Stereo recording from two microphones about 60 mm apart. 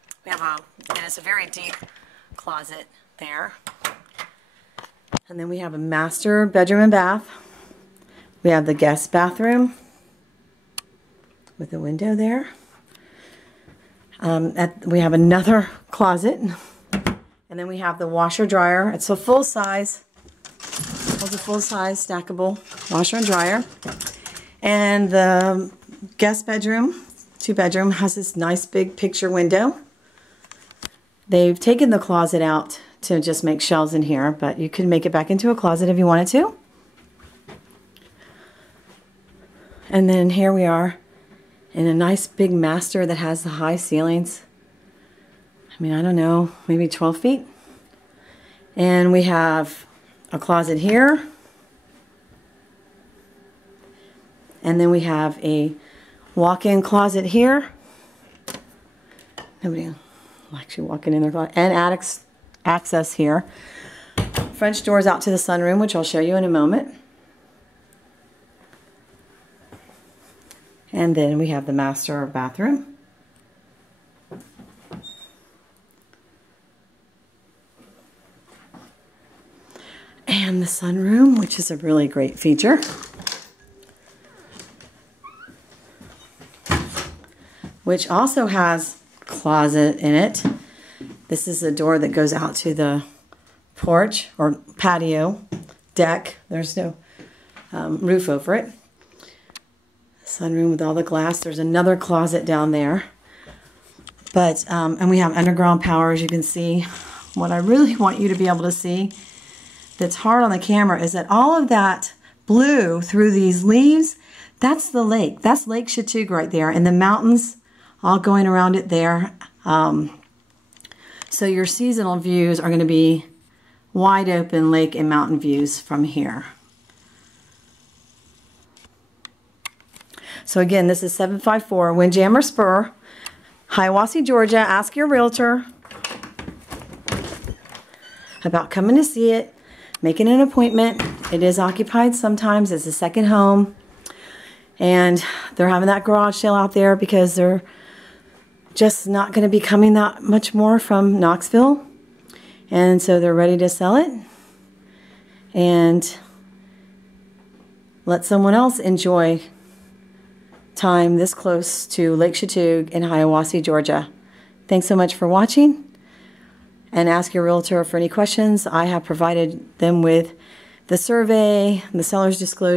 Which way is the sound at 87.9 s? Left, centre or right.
Centre.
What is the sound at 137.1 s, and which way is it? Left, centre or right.
Door, left.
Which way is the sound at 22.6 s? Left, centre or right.
Centre.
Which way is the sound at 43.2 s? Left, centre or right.
Centre.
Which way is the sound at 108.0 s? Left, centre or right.
Centre.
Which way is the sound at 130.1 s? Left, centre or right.
Centre.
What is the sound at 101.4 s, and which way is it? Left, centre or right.
A woman's voice, centre.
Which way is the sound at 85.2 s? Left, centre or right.
Right.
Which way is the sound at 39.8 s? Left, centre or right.
Centre.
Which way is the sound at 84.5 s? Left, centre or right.
Right.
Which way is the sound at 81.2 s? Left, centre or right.
Right.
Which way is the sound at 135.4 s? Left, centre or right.
Left.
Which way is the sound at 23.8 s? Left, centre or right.
Right.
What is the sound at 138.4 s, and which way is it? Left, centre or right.
A woman's voice, centre.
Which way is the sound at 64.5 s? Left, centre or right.
Centre.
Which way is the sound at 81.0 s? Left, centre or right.
Right.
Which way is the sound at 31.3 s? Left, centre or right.
Centre.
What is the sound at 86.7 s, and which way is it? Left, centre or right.
Door, right.